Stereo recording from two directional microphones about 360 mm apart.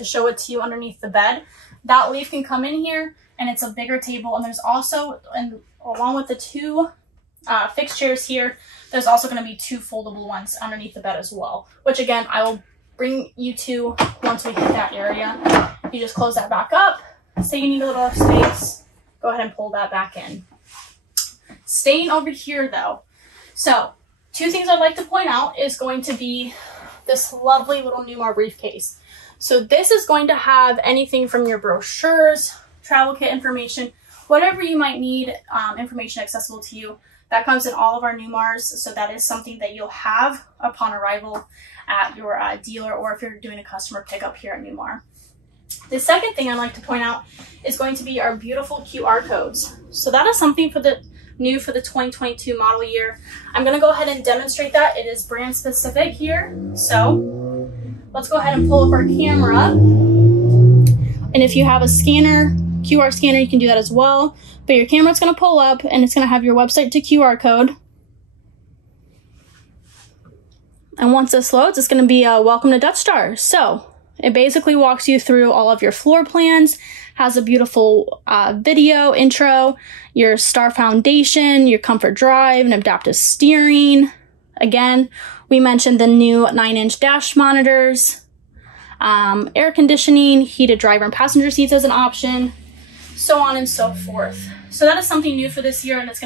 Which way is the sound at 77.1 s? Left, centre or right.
Centre.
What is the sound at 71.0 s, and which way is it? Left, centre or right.
Speech, right.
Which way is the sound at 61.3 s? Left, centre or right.
Centre.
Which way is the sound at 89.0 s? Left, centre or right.
Centre.